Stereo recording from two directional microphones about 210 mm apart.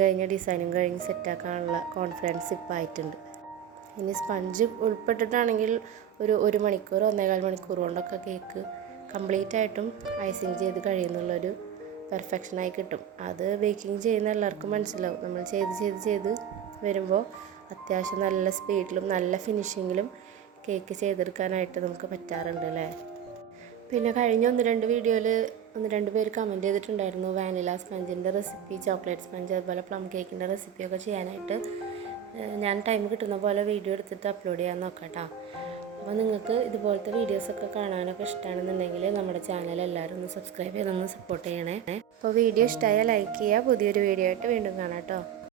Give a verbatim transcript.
കഴിഞ്ഞ ഡിസൈനും കഴിഞ്ഞ് സെറ്റാക്കാനുള്ള കോൺഫിഡൻസ് ഇപ്പോൾ ആയിട്ടുണ്ട്. ഇനി സ്പഞ്ച് ഉൾപ്പെട്ടിട്ടാണെങ്കിൽ ഒരു ഒരു മണിക്കൂർ ഒന്നേകാൽ മണിക്കൂർ കൊണ്ടൊക്കെ കേക്ക് കംപ്ലീറ്റ് ആയിട്ടും ഐസിങ് ചെയ്ത് കഴിയുന്നുള്ളൊരു പെർഫെക്ഷനായി കിട്ടും. അത് ബേക്കിംഗ് ചെയ്യുന്ന എല്ലാവർക്കും മനസ്സിലാവും. നമ്മൾ ചെയ്ത് ചെയ്ത് ചെയ്ത് വരുമ്പോൾ അത്യാവശ്യം നല്ല സ്പീഡിലും നല്ല ഫിനിഷിങ്ങിലും കേക്ക് ചെയ്തെടുക്കാനായിട്ട് നമുക്ക് പറ്റാറുണ്ട് അല്ലേ. പിന്നെ കഴിഞ്ഞ ഒന്ന് രണ്ട് വീഡിയോയിൽ ഒന്ന് രണ്ട് പേര് കമൻറ്റ് ചെയ്തിട്ടുണ്ടായിരുന്നു വാനില സ്പഞ്ചിൻ്റെ റെസിപ്പി, ചോക്ലേറ്റ് സ്പഞ്ച്, അതുപോലെ പ്ലം കേക്കിൻ്റെ റെസിപ്പിയൊക്കെ ചെയ്യാനായിട്ട്. ഞാൻ ടൈം കിട്ടുന്ന പോലെ വീഡിയോ എടുത്തിട്ട് അപ്ലോഡ് ചെയ്യാൻ നോക്കാം കേട്ടോ. അപ്പോൾ നിങ്ങൾക്ക് ഇതുപോലത്തെ വീഡിയോസൊക്കെ കാണാനൊക്കെ ഇഷ്ടമാണെന്നുണ്ടെങ്കിൽ നമ്മുടെ ചാനൽ എല്ലാവരും ഒന്ന് സബ്സ്ക്രൈബ് ചെയ്തൊന്ന് സപ്പോർട്ട് ചെയ്യണേ. അപ്പോൾ വീഡിയോ ഇഷ്ടമായാൽ ലൈക്ക് ചെയ്യുക. പുതിയൊരു വീഡിയോ ആയിട്ട് വീണ്ടും കാണാം കേട്ടോ.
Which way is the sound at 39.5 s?
30° right (ahead or behind).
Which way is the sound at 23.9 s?
35° right (ahead or behind).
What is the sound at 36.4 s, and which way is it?
A woman's voice, 30° right (ahead or behind).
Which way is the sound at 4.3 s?
40° right (ahead or behind).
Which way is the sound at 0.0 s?
40° right (ahead or behind).